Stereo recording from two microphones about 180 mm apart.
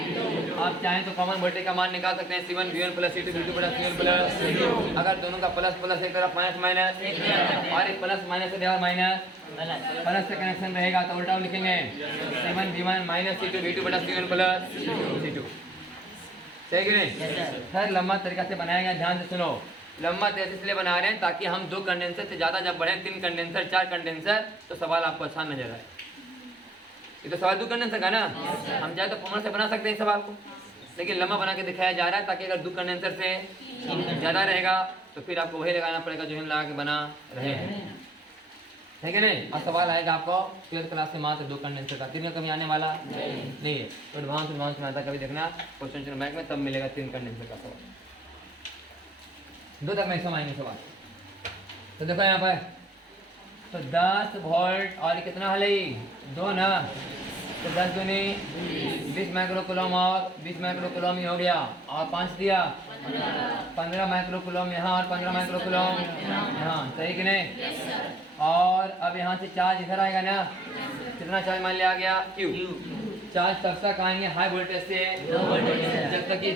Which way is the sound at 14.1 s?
5° right (ahead or behind).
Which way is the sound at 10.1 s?
10° left (ahead or behind).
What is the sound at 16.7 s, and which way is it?
Speech, 20° right (ahead or behind).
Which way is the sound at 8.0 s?
Centre (ahead or behind).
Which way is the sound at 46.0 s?
Centre (ahead or behind).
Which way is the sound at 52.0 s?
25° right (ahead or behind).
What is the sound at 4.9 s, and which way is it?
A man's voice, 20° right (ahead or behind).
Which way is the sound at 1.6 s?
5° left (ahead or behind).